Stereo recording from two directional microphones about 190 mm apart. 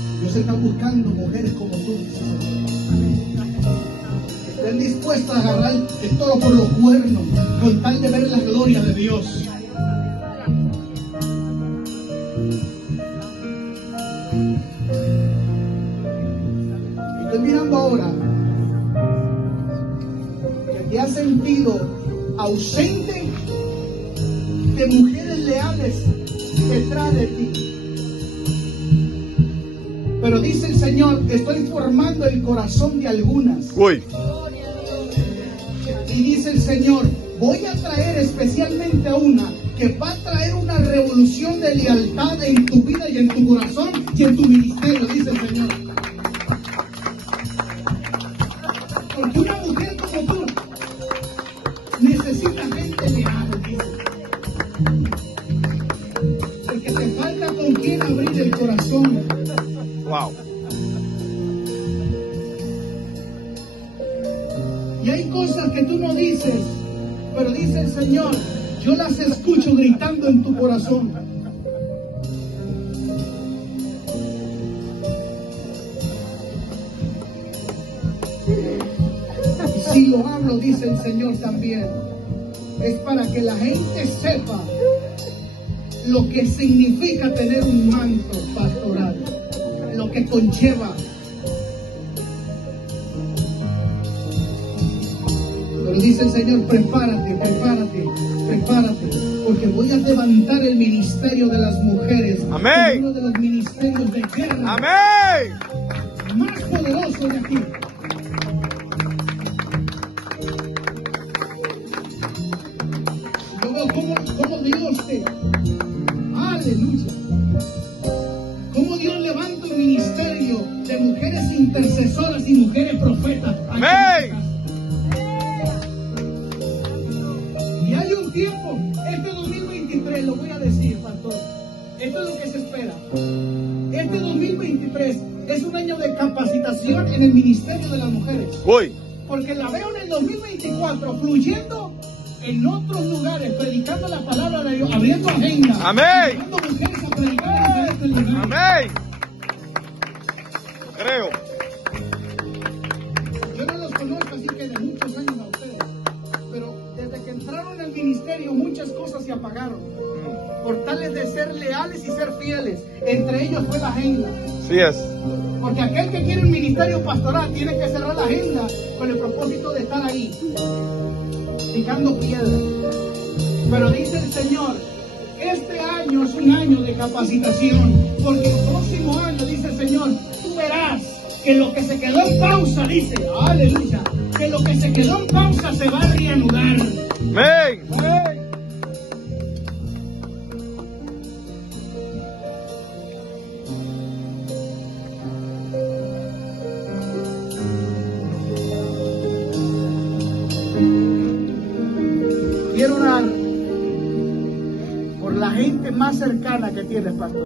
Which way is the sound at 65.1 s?
45° right (ahead or behind).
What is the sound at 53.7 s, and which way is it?
Music, 50° right (ahead or behind).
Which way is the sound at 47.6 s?
50° right (ahead or behind).